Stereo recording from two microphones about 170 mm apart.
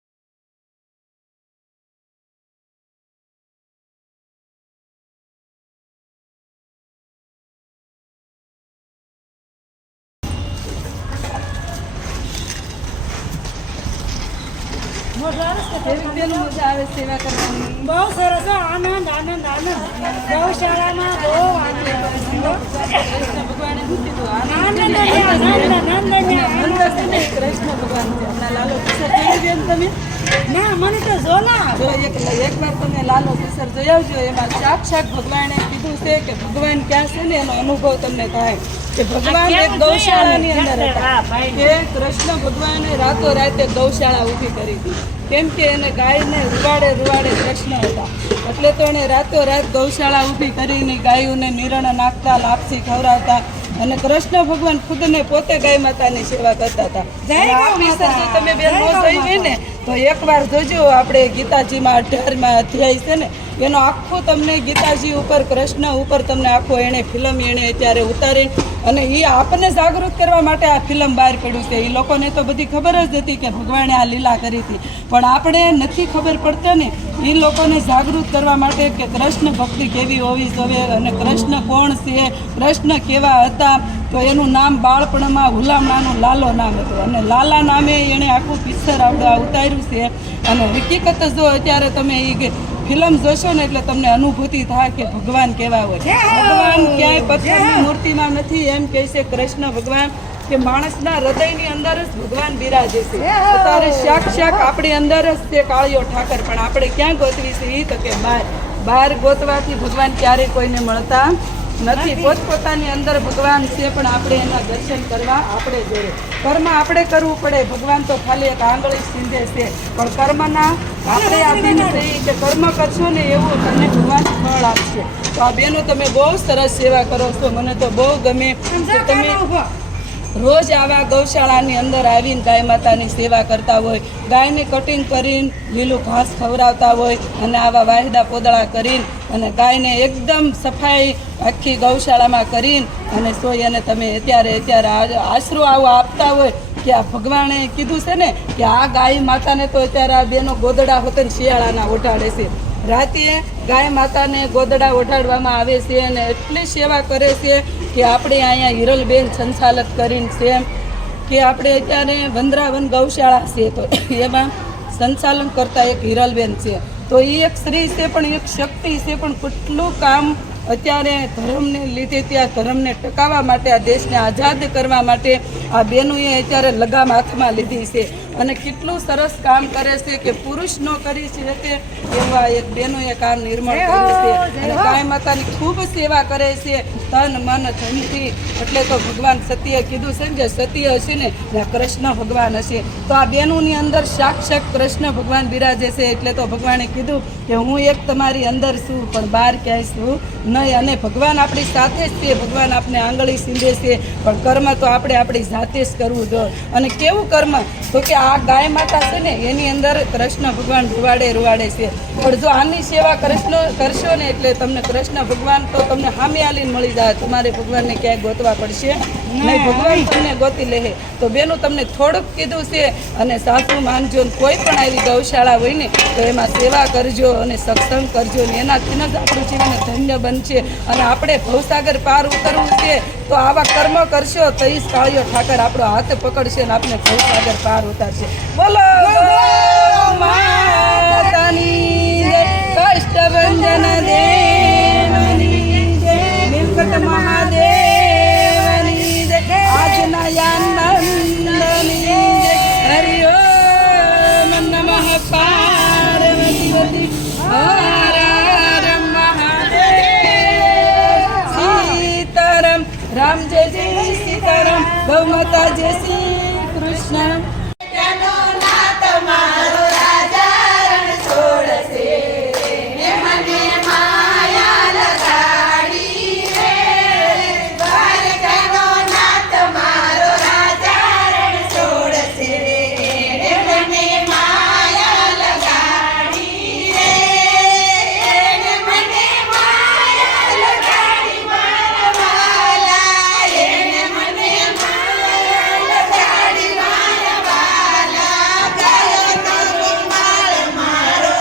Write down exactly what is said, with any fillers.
સેવા કરવાની બહુ સરસ આનંદ આનંદ આનંદ ગૌશાળામાં બહુ આનંદ કૃષ્ણ ભગવાને શું કીધું આનંદ કૃષ્ણ ભગવાન આપણા લાલો કિશોર જોઈ બેન તમે ના મને તો જોના જો એક એકવાર તમે લાલો કિશોર જોઈ આવજો એમાં સાક્ષાત ભગવાને કીધું છે કે ભગવાન ક્યાં છે ને એનો અનુભવ તમને થાય કે ભગવાન એક ગૌશાળાની અંદર હતા કે કૃષ્ણ ભગવાને રાતો રાતે ગૌશાળા ઊભી કરી હતી કેમ કે એને ગાયને રૂવાડે રૂવાડે કૃષ્ણ હતા એટલે તો એને રાતો રાત ગૌશાળા ઊભી કરીને ગાયોને નિરણ નાખતા લાપસી ખવડાવતા અને કૃષ્ણ ભગવાન ખુદને પોતે ગાય માતાની સેવા કરતા હતા તમે બેન નો જોઈ હોય ને તો એકવાર જોજો આપણે ગીતાજીમાં અઢારમાં અધ્યાય છે ને એનો આખો તમને ગીતાજી ઉપર કૃષ્ણ ઉપર તમને આખો એણે ફિલ્મ એણે અત્યારે ઉતારી અને એ આપણને જાગૃત કરવા માટે આ ફિલ્મ બહાર પડ્યું છે એ લોકોને તો બધી ખબર જ હતી કે ભગવાને આ લીલા કરી હતી પણ આપણે નથી ખબર પડતા ને એ લોકોને જાગૃત કરવા માટે કે કૃષ્ણ ભક્તિ કેવી હોવી જોઈએ અને કૃષ્ણ કોણ છે કૃષ્ણ કેવા હતા તો એનું નામ બાળપણમાં હુલામણાનું લાલો નામ હતું અને લાલા નામે એણે આખું પિક્ચર આવડે ઉતાર્યું છે અને હકીકત જો અત્યારે તમે એ ફિલ્મ જોશો ને એટલે તમને અનુભૂતિ થાય કે ભગવાન કેવા હોય ભગવાન ક્યાંય પથ્થરની મૂર્તિમાં નથી એમ કહે છે કૃષ્ણ ભગવાન કે માણસના હૃદયની અંદર જ ભગવાન બિરાજે છે અત્યારે શાક શાક આપણી અંદર જ તે કાળિયો ઠાકર પણ આપણે ક્યાં ગોતવી છે એ તો કે બહાર બહાર ગોતવાથી ભગવાન ક્યારેય કોઈને મળતા નથી પોતપોતાની અંદર ભગવાન છે પણ આપણે એના દર્શન કરવા આપણે જોઈએ કર્મ આપણે કરવું પડે ભગવાન તો ખાલી એક આંગળી સીંધે છે પણ કર્મના આપણે આપીને કહીએ કે કર્મ કરશો ને એવું તમને ભગવાન ફળ આપશે તો આ બેનો તમે બહુ સરસ સેવા કરો છો મને તો બહુ ગમે કે તમે રોજ આવા ગૌશાળાની અંદર આવીને ગાય માતાની સેવા કરતા હોય ગાયને કટિંગ કરીને લીલું ઘાસ ખવડાવતા હોય અને આવા વાયદા પોદળા કરીને અને ગાયને એકદમ સફાઈ આખી ગૌશાળામાં કરીને અને સોય અને તમે અત્યારે અત્યારે આશરો આવો આપતા હોય કે આ ભગવાને કીધું છે ને કે આ ગાય માતાને તો અત્યારે આ બેનો ગોદડા હોતે શિયાળાના ઓઢાડે છે રાતે ગાય માતાને ગોદડા ઓઢાડવામાં આવે છે અને એટલી સેવા કરે છે કે આપણે અહીંયા હિરલબેન સંચાલક કરીને છે કે આપણે અત્યારે વંદરાવન ગૌશાળા છે તો એમાં સંચાલન કરતા એક હિરલબેન છે, તો એ એક સ્ત્રી છે પણ એક શક્તિ છે, પણ કેટલું કામ અત્યારે ધર્મને લીધે ત્યાં ધર્મને ટકાવવા માટે આ દેશને આઝાદ કરવા માટે આ બહેનોએ અત્યારે લગામ હાથમાં લીધી છે અને કેટલું સરસ કામ કરે છે કે પુરુષ ન કરી શકે એવા એક બહેનોએ કામ નિર્માણ કર્યું છે અને ગાય માતાની ખૂબ સેવા કરે છે તન મન ધનથી. એટલે તો ભગવાન સત્ય કીધું છે ને, જે સત્ય હશે ને ત્યાં કૃષ્ણ ભગવાન હશે, તો આ બહેનોની અંદર સાક્ષાત કૃષ્ણ ભગવાન બિરાજે છે. એટલે તો ભગવાને કીધું કે હું એક તમારી અંદર છું પણ બહાર ક્યાંય છું નહીં, અને ભગવાન આપણી સાથે જ છે. ભગવાન આપણે આંગળી સીંધે છે પણ કર્મ તો આપણે આપણી જાતે જ કરવું જોઈએ. અને કેવું કર્મ તો કે આ ગાય માતા છે ને એની અંદર કૃષ્ણ ભગવાન રૂવાડે રૂવાડે છે, પણ જો આની સેવા કૃષ્ણ કરશો ને એટલે તમને કૃષ્ણ ભગવાન તો તમને સામે આલીને મળી જાય, તમારે ભગવાનને ક્યાંય ગોતવા પડશે નહીં, ભગવાન તમને ગોતી લે. તો બેનું તમને થોડુંક કીધું છે અને સાસુ માનજો, કોઈ પણ આવી ગૌશાળા હોય ને તો એમાં સેવા કરજો અને સત્સંગ કરજો ને એનાથી જ આપણું જીવન ધન્ય બનશે. અને આપણે ભવસાગર પાર ઉતરવું છે તો આવા કર્મ કરશો તો એ કાળિયો ઠાકર આપણો હાથ પકડશે અને આપણે ભવસાગર પાર ઉતારશે. બોલો માતાની જય, કષ્ટભંજન દેવની જય, વેંકટ મહાદેવની જય, આજના યાનંદની જય, હરિ ઓમ નમઃ પાર્વતી હર હર મહાદેવ. સીતારામ રામ જય જય સીતારામ, ગૌ માતા જય શ્રી કૃષ્ણ.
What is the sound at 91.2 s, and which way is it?
Speech, 35° left (ahead or behind).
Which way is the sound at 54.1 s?
30° left (ahead or behind).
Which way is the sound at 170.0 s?
Centre (ahead or behind).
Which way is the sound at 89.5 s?
35° left (ahead or behind).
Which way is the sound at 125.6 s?
25° left (ahead or behind).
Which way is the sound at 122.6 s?
15° left (ahead or behind).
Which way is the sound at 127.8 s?
Centre (ahead or behind).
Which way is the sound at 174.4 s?
Centre (ahead or behind).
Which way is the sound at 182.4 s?
25° left (ahead or behind).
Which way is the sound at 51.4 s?
30° left (ahead or behind).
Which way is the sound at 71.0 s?
35° left (ahead or behind).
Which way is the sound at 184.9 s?
25° left (ahead or behind).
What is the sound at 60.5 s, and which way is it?
A woman's voice, 20° left (ahead or behind).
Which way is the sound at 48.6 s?
30° left (ahead or behind).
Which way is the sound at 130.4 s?
30° left (ahead or behind).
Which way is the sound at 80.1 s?
35° left (ahead or behind).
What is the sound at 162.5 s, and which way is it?
Speech, 30° left (ahead or behind).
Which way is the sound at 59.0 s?
Centre (ahead or behind).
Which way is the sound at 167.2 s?
15° left (ahead or behind).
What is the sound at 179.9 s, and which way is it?
Speech, 25° left (ahead or behind).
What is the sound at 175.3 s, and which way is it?
Speech, 15° left (ahead or behind).